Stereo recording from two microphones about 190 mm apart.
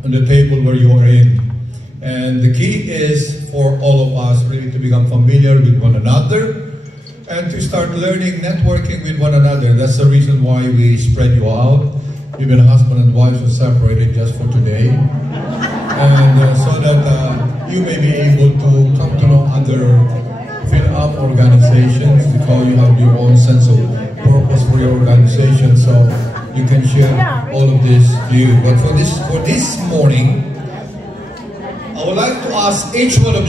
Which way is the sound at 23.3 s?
40° right (ahead or behind).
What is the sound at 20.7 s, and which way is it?
A man's voice, 40° right (ahead or behind).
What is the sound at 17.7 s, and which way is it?
A man's voice, 40° right (ahead or behind).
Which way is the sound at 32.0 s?
40° right (ahead or behind).